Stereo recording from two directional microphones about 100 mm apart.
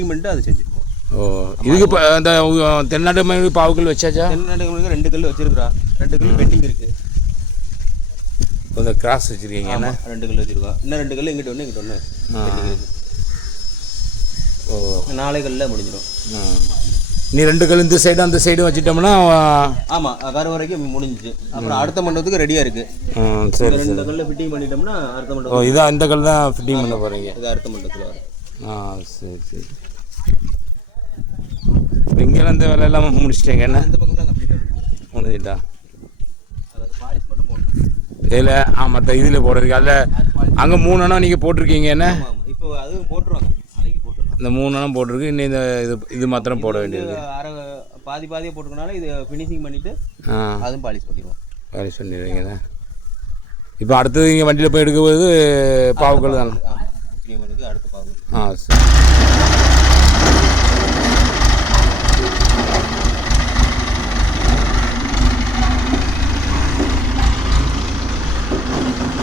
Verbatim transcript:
அது செஞ்சுருக்கோம். ஓ, இதுக்கு இப்போ அந்த தென்னாட்டு மயில் பாவுக்கல் வச்சாச்சா? தென்னாட்டு மயில் ரெண்டு கல் வச்சிருக்கிறா, ரெண்டு கல் பெண்டிங் இருக்குது. கொஞ்சம் கிராஸ் வச்சுருக்கீங்க? என்ன ரெண்டு கல் வச்சுருக்கோம், இன்னும் ரெண்டு கல் இங்கிட்ட ஒன்று இங்கிட்ட ஒன்று பெண்டிங் இருக்குது. ஓ, நாளை கல்லில் முடிஞ்சிடும். நீ ரெண்டு கல் இந்த சைடும் அந்த சைடும் வச்சுட்டோம்னா ஆமாம் கரு வரைக்கும் முடிஞ்சிச்சு. அப்புறம் அடுத்த மண்டபத்துக்கு ரெடியாக இருக்குது. சரி, ரெண்டு கல்லில் ஃபிட்டிங் பண்ணிட்டோம்னா அடுத்த மண்டபம். ஓ, இதான் இந்த கல் தான் ஃபிட்டிங் பண்ண போகிறீங்க? இது அடுத்த மண்டபத்தில் வரும். ஆ, சரி சரி. இப்போ இங்கெல்லாம் இந்த வேலை எல்லாம் முடிச்சிட்டேங்க? என்ன இந்த பக்கம் தான் கம்ப்ளீட்டாக முடிஞ்சிட்டா? அதாவது பாலிஷ் மட்டும் போட்டோம் இதில். ஆ, மற்ற இதில் போடுறதுக்கு அதில் அங்கே மூணு அணா நீங்கள் போட்டிருக்கீங்க? என்ன இப்போ அதுவும் போட்டுருவாங்க, இந்த மூணு அணம் போட்டிருக்கு. இன்னும் இந்த இது இது மாத்திரம் போட வேண்டியது. அரை பாதி பாதியாக போட்டுக்கனால இது ஃபினிஷிங் பண்ணிவிட்டு அதுவும் பாலிஷ் பண்ணிடுவோம். பாலிஷ் பண்ணிடுவீங்க. இப்போ அடுத்தது இங்கே வண்டியில் போய் எடுக்கும்போது பாவுக்கல் தானே? அடுத்த பாவுக்கல். ஆ, சரி.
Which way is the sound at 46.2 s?
5° left (ahead or behind).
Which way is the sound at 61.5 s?
20° left (ahead or behind).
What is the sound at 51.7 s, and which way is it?
A man's voice, 25° left (ahead or behind).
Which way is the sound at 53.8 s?
25° left (ahead or behind).